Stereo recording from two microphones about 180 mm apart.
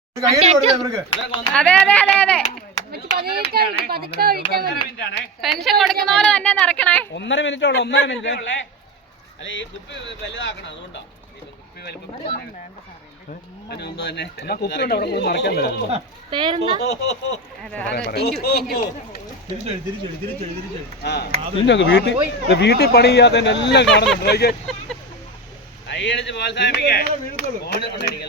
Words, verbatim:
അതെ അതെ അതെ അതെ പെൻഷൻ കൊടുക്കുന്ന പോലെ തന്നെ നിറക്കണേ. ഒന്നര മിനിറ്റ് ഉള്ളു, ഒന്നര മിനിറ്റ്. വീട്ടിൽ പണി ചെയ്യാതെ എല്ലാം കാണുന്നുണ്ട്.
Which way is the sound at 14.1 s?
65° left (ahead or behind).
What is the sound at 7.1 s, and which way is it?
A man's voice, 85° left.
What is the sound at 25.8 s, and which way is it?
Speech, 80° left.